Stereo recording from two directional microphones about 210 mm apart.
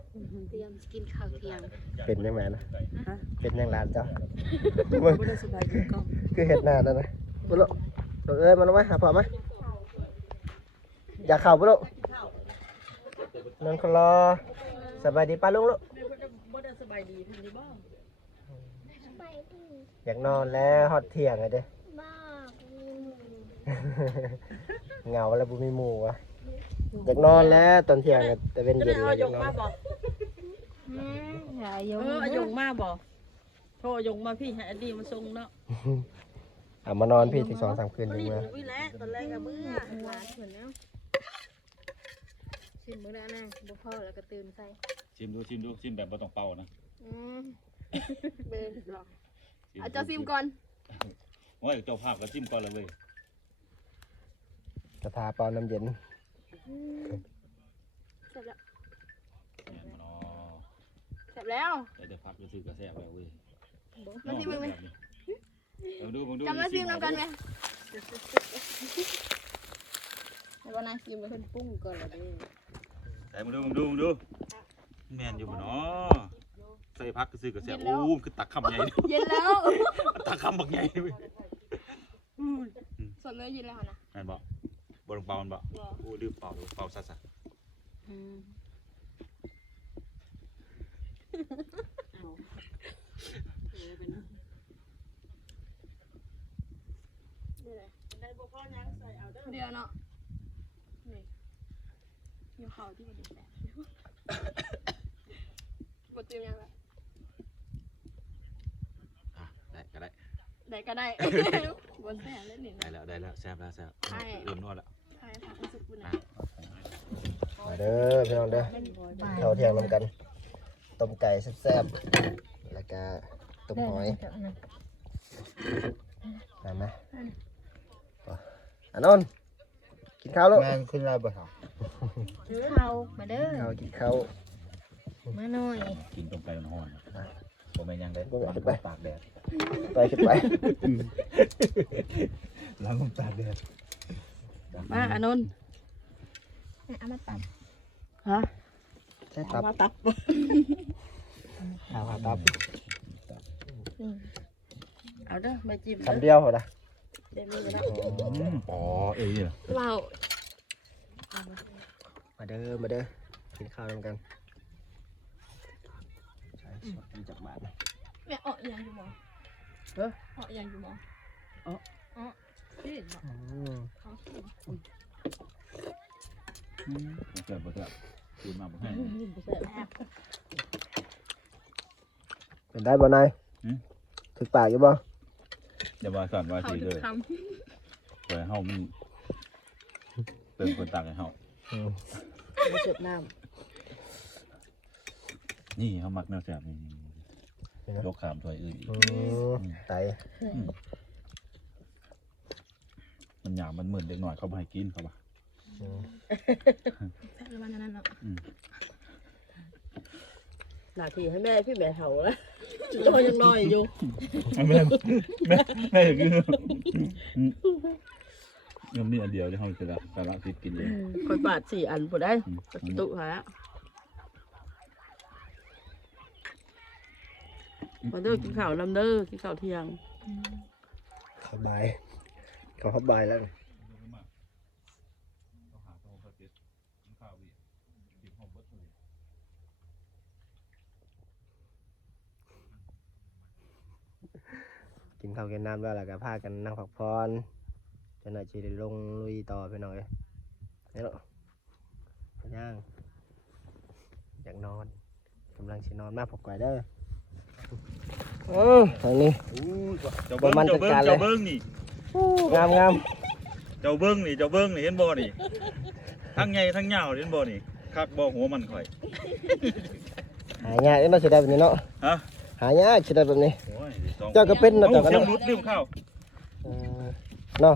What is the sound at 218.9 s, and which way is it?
Speech, 45° right (ahead or behind).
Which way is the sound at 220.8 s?
10° left (ahead or behind).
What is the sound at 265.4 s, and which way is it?
Speech, 30° left (ahead or behind).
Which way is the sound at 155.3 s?
45° left (ahead or behind).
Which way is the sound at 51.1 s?
35° left (ahead or behind).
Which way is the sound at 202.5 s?
30° left (ahead or behind).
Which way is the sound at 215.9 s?
45° right (ahead or behind).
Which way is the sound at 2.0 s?
15° left (ahead or behind).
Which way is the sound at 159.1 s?
5° right (ahead or behind).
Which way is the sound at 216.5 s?
30° left (ahead or behind).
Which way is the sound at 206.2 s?
50° left (ahead or behind).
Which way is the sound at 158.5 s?
45° right (ahead or behind).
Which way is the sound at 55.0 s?
10° left (ahead or behind).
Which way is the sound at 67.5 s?
10° left (ahead or behind).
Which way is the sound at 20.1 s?
10° left (ahead or behind).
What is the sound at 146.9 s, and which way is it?
Speech, 50° right (ahead or behind).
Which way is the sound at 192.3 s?
Centre (ahead or behind).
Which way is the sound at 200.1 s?
45° left (ahead or behind).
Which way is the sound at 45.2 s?
35° left (ahead or behind).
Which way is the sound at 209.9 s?
10° right (ahead or behind).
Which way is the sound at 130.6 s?
35° right (ahead or behind).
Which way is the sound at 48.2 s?
15° left (ahead or behind).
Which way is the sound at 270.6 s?
10° left (ahead or behind).